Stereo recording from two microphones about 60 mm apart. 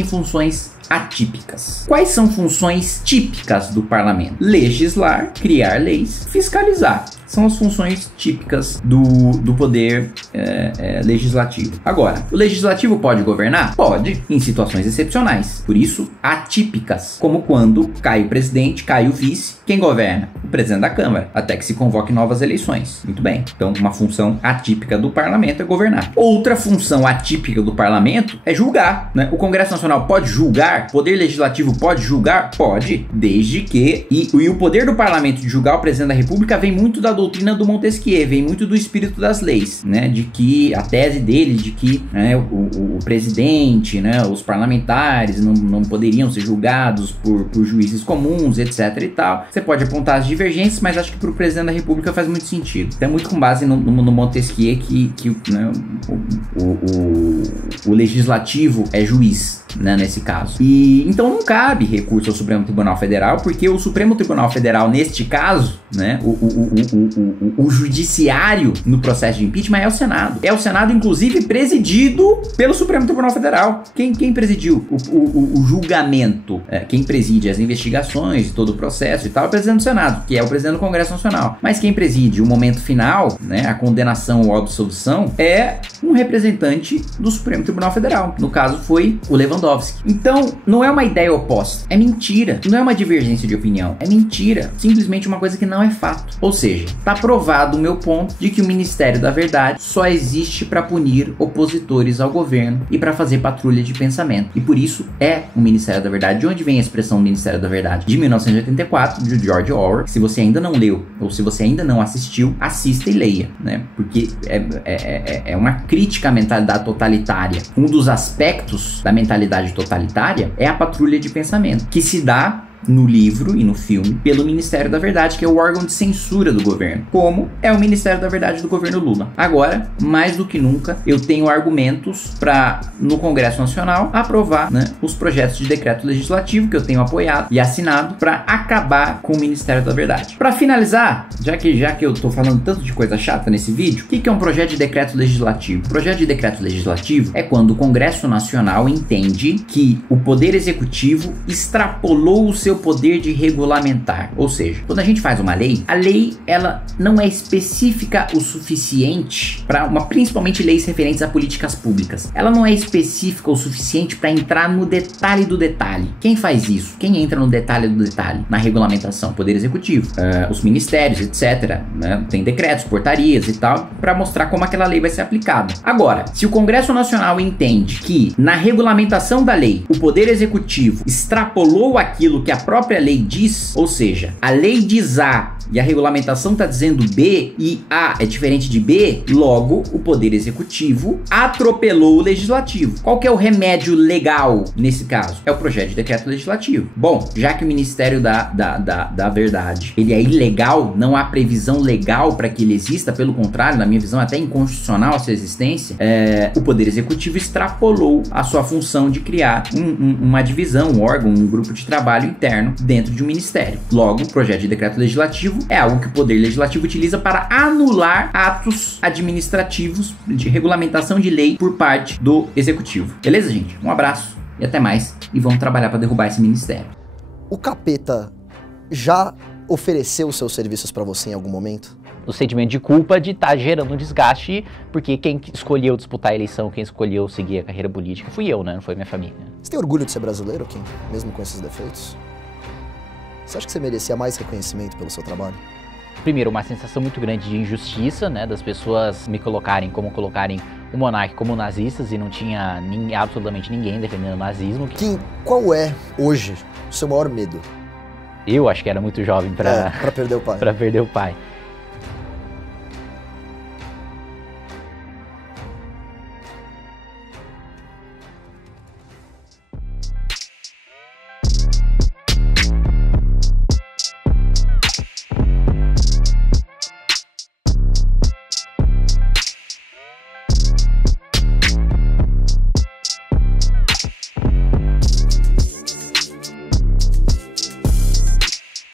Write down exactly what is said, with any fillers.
funções atípicas. Quais são funções típicas do parlamento? Legislar, criar leis, fiscalizar. São as funções típicas do, do poder é, é, legislativo. Agora, o legislativo pode governar? Pode, em situações excepcionais. Por isso, atípicas. Como quando cai o presidente, cai o vice. Quem governa? O presidente da Câmara, até que se convoque novas eleições. Muito bem. Então, uma função atípica do parlamento é governar. Outra função atípica do parlamento é julgar, né? O Congresso Nacional pode julgar? O poder legislativo pode julgar? Pode, desde que... E, e o poder do parlamento de julgar o presidente da República vem muito da doutrina do Montesquieu, vem muito do espírito das leis, né, de que a tese dele de que, né, o, o, o presidente, né, os parlamentares não, não poderiam ser julgados por, por juízes comuns, etc e tal. Você pode apontar as divergências, mas acho que para o presidente da República faz muito sentido. Então é muito com base no, no, no Montesquieu que, que né, o, o, o, o legislativo é juiz, né, nesse caso. E então não cabe recurso ao Supremo Tribunal Federal, porque o Supremo Tribunal Federal, neste caso, né, o, o, o, o, o, o judiciário no processo de impeachment é o Senado. É o Senado, inclusive, presidido pelo Supremo Tribunal Federal. Quem, quem presidiu o, o, o julgamento, é, quem preside as investigações, todo o processo e tal, é o presidente do Senado, que é o presidente do Congresso Nacional. Mas quem preside o momento final, né, a condenação ou a absolução, é um representante do Supremo Tribunal Federal. No caso, foi o Lewandowski. Então, não é uma ideia oposta, é mentira. Não é uma divergência de opinião, é mentira. Simplesmente uma coisa que não é fato. Ou seja, está provado o meu ponto de que o Ministério da Verdade só existe para punir opositores ao governo e para fazer patrulha de pensamento. E por isso é o Ministério da Verdade. De onde vem a expressão Ministério da Verdade? De mil novecentos e oitenta e quatro, de George Orwell. Se você ainda não leu, ou se você ainda não assistiu, assista e leia, né? Porque é, é, é uma crítica à mentalidade totalitária. Um dos aspectos da mentalidade totalitária é a patrulha de pensamento, que se dá no livro e no filme pelo Ministério da Verdade, que é o órgão de censura do governo, como é o Ministério da Verdade do governo Lula. Agora, mais do que nunca, eu tenho argumentos para, no Congresso Nacional, aprovar, né, os projetos de decreto legislativo que eu tenho apoiado e assinado para acabar com o Ministério da Verdade. Para finalizar, já que, já que eu tô falando tanto de coisa chata nesse vídeo, o que, que é um projeto de decreto legislativo? O projeto de decreto legislativo é quando o Congresso Nacional entende que o Poder Executivo extrapolou o seu poder de regulamentar. Ou seja, quando a gente faz uma lei, a lei ela não é específica o suficiente para uma, principalmente leis referentes a políticas públicas. Ela não é específica o suficiente para entrar no detalhe do detalhe. Quem faz isso? Quem entra no detalhe do detalhe? Na regulamentação, Poder Executivo, uh, os ministérios, etcétera. Né? Tem decretos, portarias e tal, para mostrar como aquela lei vai ser aplicada. Agora, se o Congresso Nacional entende que na regulamentação da lei, o Poder Executivo extrapolou aquilo que a própria lei diz, ou seja, a lei diz A e a regulamentação está dizendo B e A é diferente de B, logo o Poder Executivo atropelou o Legislativo. Qual que é o remédio legal nesse caso? É o projeto de decreto legislativo. Bom, já que o Ministério da, da, da, da Verdade ele é ilegal, não há previsão legal para que ele exista, pelo contrário, na minha visão até inconstitucional a sua existência, é, o Poder Executivo extrapolou a sua função de criar um, um, uma divisão, um órgão, um grupo de trabalho interno dentro de um ministério. Logo, o projeto de decreto legislativo é algo que o Poder Legislativo utiliza para anular atos administrativos de regulamentação de lei por parte do Executivo. Beleza, gente? Um abraço e até mais. E vamos trabalhar para derrubar esse ministério. O capeta já ofereceu os seus serviços para você em algum momento? O sentimento de culpa de estar tá gerando um desgaste, porque quem escolheu disputar a eleição, quem escolheu seguir a carreira política, fui eu, né? Não foi minha família. Você tem orgulho de ser brasileiro, Kim? Mesmo com esses defeitos? Você acha que você merecia mais reconhecimento pelo seu trabalho? Primeiro, uma sensação muito grande de injustiça, né? Das pessoas me colocarem como colocarem o monarca como nazistas e não tinha ninguém, absolutamente ninguém defendendo o nazismo. Kim, qual é, hoje, o seu maior medo? Eu acho que era muito jovem para é, para perder o pai. para perder o pai.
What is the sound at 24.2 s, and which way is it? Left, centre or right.
Speech, centre.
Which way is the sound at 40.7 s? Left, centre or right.
Centre.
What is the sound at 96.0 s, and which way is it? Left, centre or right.
Speech, centre.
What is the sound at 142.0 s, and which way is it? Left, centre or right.
Speech, right.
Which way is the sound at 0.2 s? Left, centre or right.
Centre.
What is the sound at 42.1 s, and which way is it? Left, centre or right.
Speech, right.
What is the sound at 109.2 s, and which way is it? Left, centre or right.
Speech, centre.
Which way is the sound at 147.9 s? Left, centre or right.
Centre.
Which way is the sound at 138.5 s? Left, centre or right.
Centre.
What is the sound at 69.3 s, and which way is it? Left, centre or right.
Speech, centre.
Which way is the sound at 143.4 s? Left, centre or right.
Centre.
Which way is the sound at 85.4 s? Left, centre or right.
Right.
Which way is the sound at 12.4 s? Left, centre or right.
Centre.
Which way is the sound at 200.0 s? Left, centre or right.
Centre.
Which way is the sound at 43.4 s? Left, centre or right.
Centre.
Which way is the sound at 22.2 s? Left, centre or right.
Centre.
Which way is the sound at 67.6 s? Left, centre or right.
Centre.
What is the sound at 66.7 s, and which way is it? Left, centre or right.
Speech, centre.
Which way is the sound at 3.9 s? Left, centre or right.
Centre.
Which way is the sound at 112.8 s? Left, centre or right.
Centre.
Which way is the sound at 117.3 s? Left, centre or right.
Centre.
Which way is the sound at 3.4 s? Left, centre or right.
Centre.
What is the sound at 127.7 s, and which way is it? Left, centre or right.
Speech, centre.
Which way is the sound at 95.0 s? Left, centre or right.
Centre.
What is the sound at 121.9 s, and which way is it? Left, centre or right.
Speech, centre.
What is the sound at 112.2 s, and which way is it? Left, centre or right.
Speech, centre.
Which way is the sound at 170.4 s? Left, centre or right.
Centre.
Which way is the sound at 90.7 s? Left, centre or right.
Right.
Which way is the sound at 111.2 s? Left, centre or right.
Centre.